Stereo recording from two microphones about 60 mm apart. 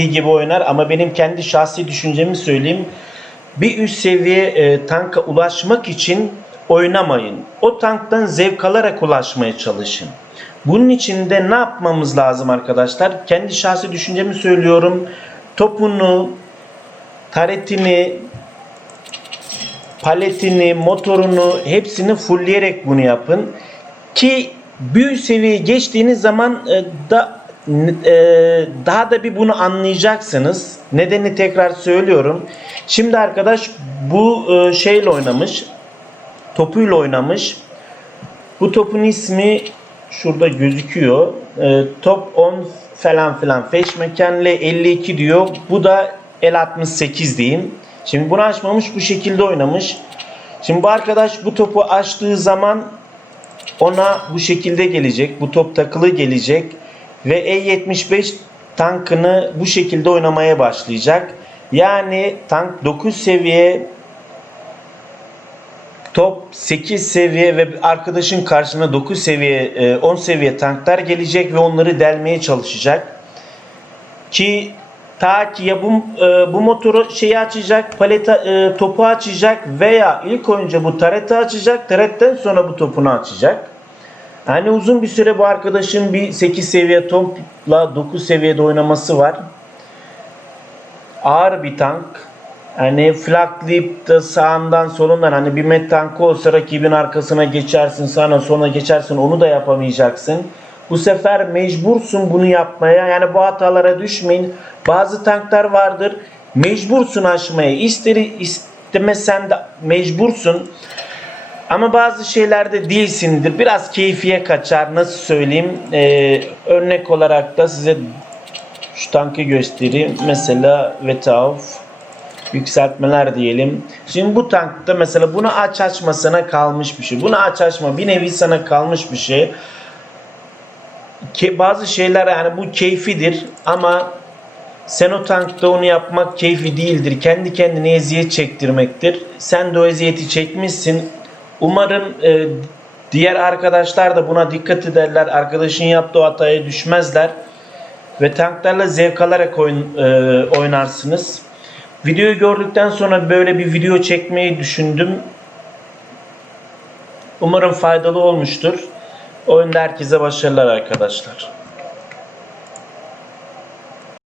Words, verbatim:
gibi oynar ama benim kendi şahsi düşüncemi söyleyeyim. Bir üst seviye e, tanka ulaşmak için oynamayın. O tanktan zevk alarak ulaşmaya çalışın. Bunun için de ne yapmamız lazım arkadaşlar? Kendi şahsi düşüncemi söylüyorum. Topunu, taretini, paletini, motorunu hepsini fullleyerek bunu yapın. Ki büyük seviyeye geçtiğiniz zaman e, da e, daha da bir bunu anlayacaksınız. Nedenini tekrar söylüyorum. Şimdi arkadaş bu e, şeyle oynamış. Topuyla oynamış. Bu topun ismi şurada gözüküyor. E, top on falan filan. Fashmaken'le elli iki diyor. Bu da el altmış sekiz diyeyim. Şimdi bunu açmamış, bu şekilde oynamış. Şimdi bu arkadaş bu topu açtığı zaman ona bu şekilde gelecek. Bu top takılı gelecek. Ve E yetmiş beş tankını bu şekilde oynamaya başlayacak. Yani tank dokuz seviye, top sekiz seviye ve arkadaşın karşısına dokuz seviye, on seviye tanklar gelecek ve onları delmeye çalışacak. Ki ta ki ya bu, bu motoru şeyi açacak, paleta, topu açacak veya ilk önce bu tareti açacak, taretten sonra bu topunu açacak. Yani uzun bir süre bu arkadaşın bir sekiz seviye topla dokuz seviyede oynaması var. Ağır bir tank. Hani flakleyip de sağından solundan hani bir met tankı olsa rakibin arkasına geçersin, sana sonra geçersin, onu da yapamayacaksın. Bu sefer mecbursun bunu yapmaya. Yani bu hatalara düşmeyin. Bazı tanklar vardır. Mecbursun açmaya. İsteri istemesen de mecbursun. Ama bazı şeylerde değilsindir. Biraz keyfiye kaçar. Nasıl söyleyeyim? Ee, örnek olarak da size şu tankı göstereyim. Mesela Wetauf yükseltmeler diyelim. Şimdi bu tankta mesela bunu aç açma sana kalmış bir şey. Bunu aç açma bir nevi sana kalmış bir şey. Ki bazı şeyler yani bu keyfidir ama sen o tankta onu yapmak keyfi değildir. Kendi kendine eziyet çektirmektir. Sen de o eziyeti çekmişsin. Umarım e, diğer arkadaşlar da buna dikkat ederler. Arkadaşın yaptığı hataya düşmezler. Ve tanklarla zevk alarak oyun, e, oynarsınız. Videoyu gördükten sonra böyle bir video çekmeyi düşündüm. Umarım faydalı olmuştur. Oyunda herkese başarılar arkadaşlar.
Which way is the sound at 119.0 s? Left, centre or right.
Centre.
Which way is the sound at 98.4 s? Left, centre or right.
Centre.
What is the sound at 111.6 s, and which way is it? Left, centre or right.
Speech, centre.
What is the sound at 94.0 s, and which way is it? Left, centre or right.
A man's voice, centre.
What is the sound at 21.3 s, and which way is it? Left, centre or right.
Speech, centre.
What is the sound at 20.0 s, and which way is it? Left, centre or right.
A man's voice, centre.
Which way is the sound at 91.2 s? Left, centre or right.
Centre.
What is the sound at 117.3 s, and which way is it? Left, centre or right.
Speech, centre.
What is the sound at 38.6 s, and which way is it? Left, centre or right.
Speech, centre.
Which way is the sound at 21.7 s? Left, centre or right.
Centre.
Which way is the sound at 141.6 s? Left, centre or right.
Centre.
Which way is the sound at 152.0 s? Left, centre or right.
Centre.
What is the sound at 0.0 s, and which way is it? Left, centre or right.
A man's voice, centre.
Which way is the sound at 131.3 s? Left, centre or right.
Centre.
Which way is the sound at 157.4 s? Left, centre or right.
Centre.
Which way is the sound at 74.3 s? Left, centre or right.
Centre.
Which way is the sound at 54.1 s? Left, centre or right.
Right.